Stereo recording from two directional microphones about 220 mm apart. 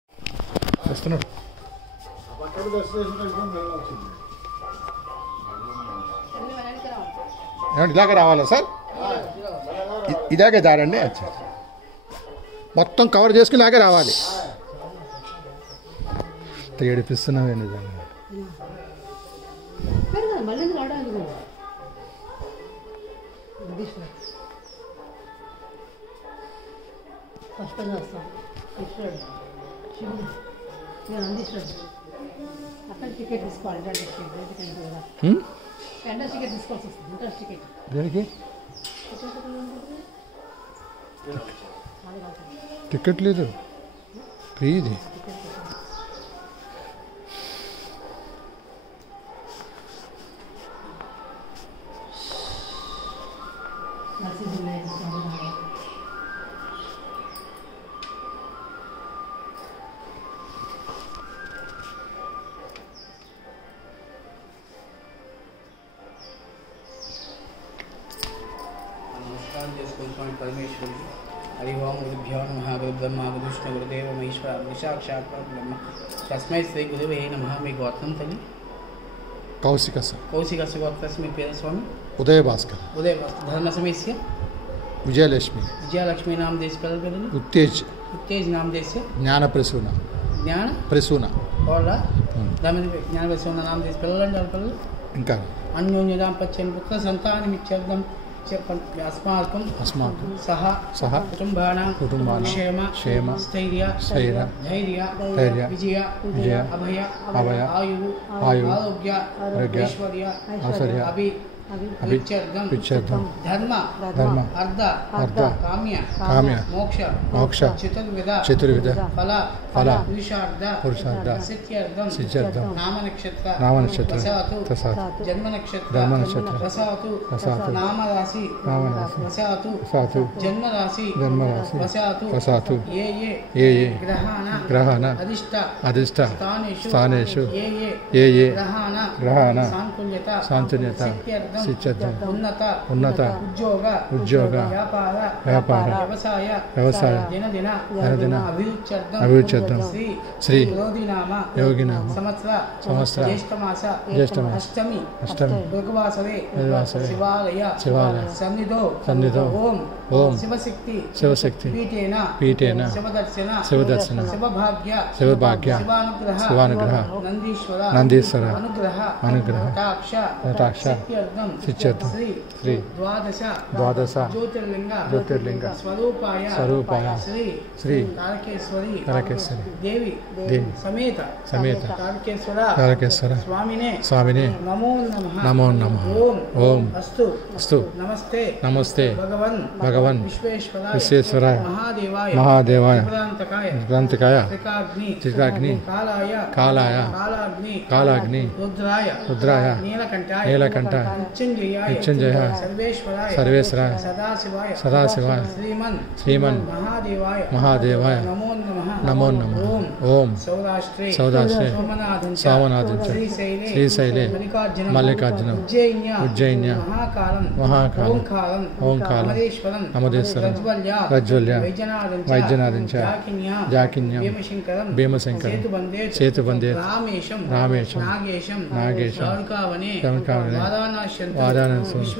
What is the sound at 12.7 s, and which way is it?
Speech, 50° right (ahead or behind).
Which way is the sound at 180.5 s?
50° right (ahead or behind).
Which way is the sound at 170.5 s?
50° right (ahead or behind).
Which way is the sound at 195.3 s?
55° right (ahead or behind).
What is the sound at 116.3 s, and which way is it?
Speech, 60° right (ahead or behind).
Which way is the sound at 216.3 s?
60° right (ahead or behind).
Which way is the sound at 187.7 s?
55° right (ahead or behind).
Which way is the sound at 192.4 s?
30° right (ahead or behind).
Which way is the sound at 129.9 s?
45° right (ahead or behind).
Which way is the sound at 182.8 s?
55° right (ahead or behind).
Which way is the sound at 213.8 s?
60° right (ahead or behind).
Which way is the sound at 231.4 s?
50° right (ahead or behind).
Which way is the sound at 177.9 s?
50° right (ahead or behind).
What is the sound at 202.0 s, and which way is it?
Speech, 55° right (ahead or behind).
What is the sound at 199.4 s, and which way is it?
Speech, 55° right (ahead or behind).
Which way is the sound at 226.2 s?
55° right (ahead or behind).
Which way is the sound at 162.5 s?
60° right (ahead or behind).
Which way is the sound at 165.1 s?
60° right (ahead or behind).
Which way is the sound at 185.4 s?
45° right (ahead or behind).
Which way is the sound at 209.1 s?
55° right (ahead or behind).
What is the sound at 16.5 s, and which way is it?
Speech, 50° right (ahead or behind).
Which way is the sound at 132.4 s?
45° right (ahead or behind).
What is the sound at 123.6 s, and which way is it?
Speech, 50° right (ahead or behind).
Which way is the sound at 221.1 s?
50° right (ahead or behind).